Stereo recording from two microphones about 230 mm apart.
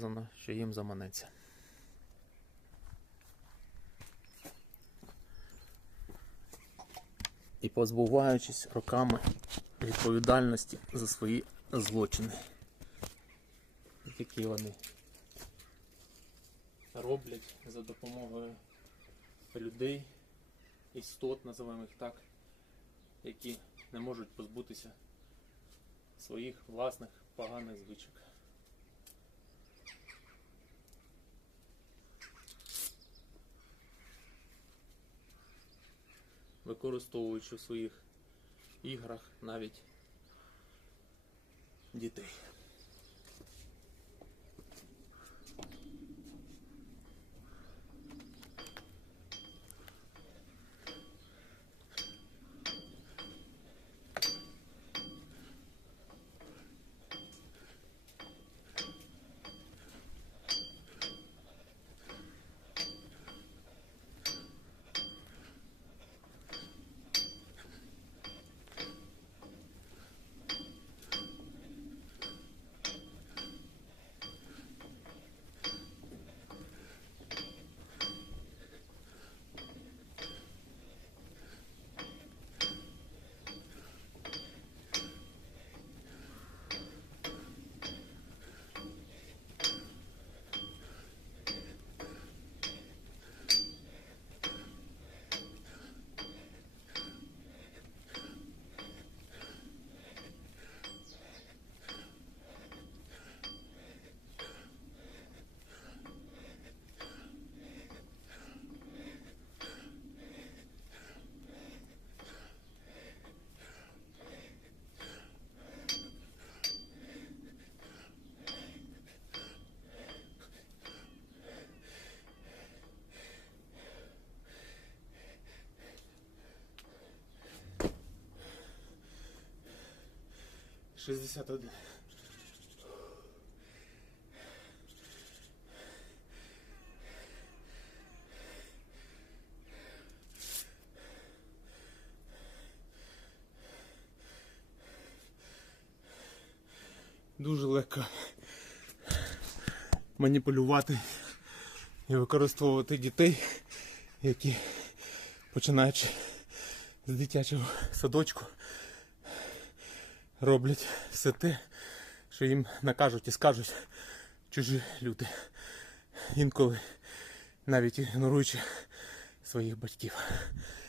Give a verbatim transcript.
що їм заманеться. І позбуваючись роками відповідальності за свої злочини, які вони роблять за допомогою людей, істот, називаємо їх так, які не можуть позбутися своїх власних поганих звичок. Використовуючи в своїх іграх навіть дітей. шістдесят один. Дуже легко маніпулювати і використовувати дітей, які, починаючи з дитячого садочку, роблять все те, що їм накажуть і скажуть чужі люди, інколи навіть ігноруючи своїх батьків.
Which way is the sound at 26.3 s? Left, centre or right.
Centre.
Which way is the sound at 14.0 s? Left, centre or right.
Centre.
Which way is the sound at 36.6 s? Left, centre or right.
Centre.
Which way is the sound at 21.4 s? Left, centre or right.
Centre.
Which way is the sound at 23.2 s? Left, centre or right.
Centre.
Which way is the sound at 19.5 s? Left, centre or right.
Centre.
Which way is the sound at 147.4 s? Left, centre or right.
Centre.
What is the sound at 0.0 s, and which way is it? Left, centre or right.
Speech, centre.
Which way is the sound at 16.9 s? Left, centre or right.
Right.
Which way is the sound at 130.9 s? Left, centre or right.
Centre.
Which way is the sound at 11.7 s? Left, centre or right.
Centre.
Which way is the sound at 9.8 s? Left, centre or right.
Centre.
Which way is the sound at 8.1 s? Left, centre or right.
Centre.